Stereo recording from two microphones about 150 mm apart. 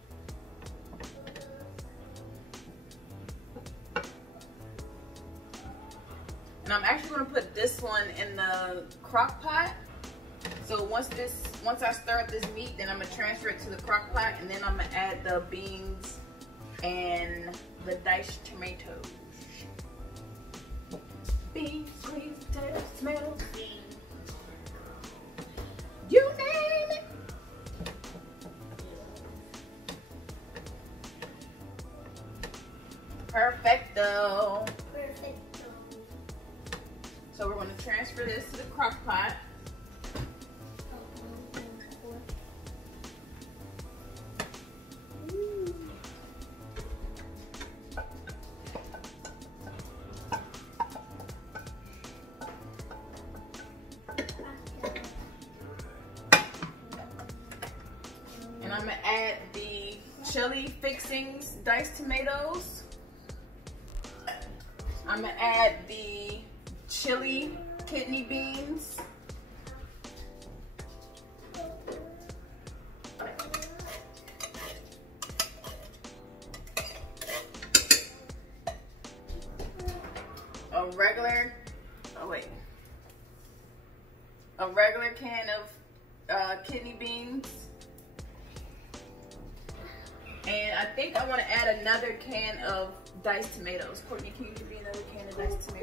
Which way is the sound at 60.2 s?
15° left (ahead or behind).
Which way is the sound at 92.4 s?
5° left (ahead or behind).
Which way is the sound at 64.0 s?
Centre (ahead or behind).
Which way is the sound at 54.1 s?
Centre (ahead or behind).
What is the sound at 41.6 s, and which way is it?
Music, centre (ahead or behind).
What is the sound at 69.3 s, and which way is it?
Music, centre (ahead or behind).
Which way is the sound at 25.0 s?
Centre (ahead or behind).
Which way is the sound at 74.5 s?
Centre (ahead or behind).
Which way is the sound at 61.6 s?
10° left (ahead or behind).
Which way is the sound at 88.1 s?
Centre (ahead or behind).